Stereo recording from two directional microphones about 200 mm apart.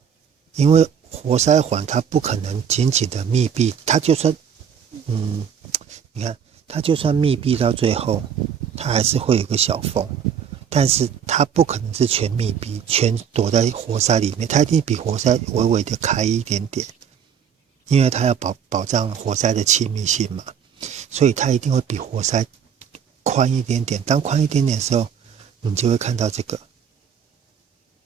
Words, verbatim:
因为活塞环它不可能紧紧的密闭，它就算嗯，你看它就算密闭到最后，它还是会有个小缝，但是它不可能是全密闭，全躲在活塞里面，它一定比活塞微微的开一点点，因为它要保保障活塞的气密性嘛，所以它一定会比活塞宽一点点。当宽一点点的时候，你就会看到这个，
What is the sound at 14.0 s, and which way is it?
Speech, 35° right (ahead or behind).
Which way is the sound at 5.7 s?
35° right (ahead or behind).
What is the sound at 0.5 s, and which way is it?
Speech, 30° right (ahead or behind).